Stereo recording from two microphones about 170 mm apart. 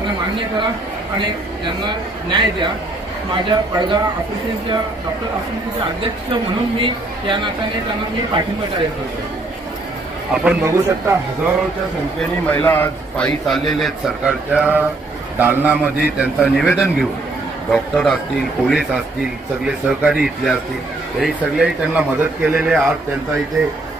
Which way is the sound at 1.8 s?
25° right (ahead or behind).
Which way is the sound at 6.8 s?
30° right (ahead or behind).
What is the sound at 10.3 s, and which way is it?
A man's voice, 5° right (ahead or behind).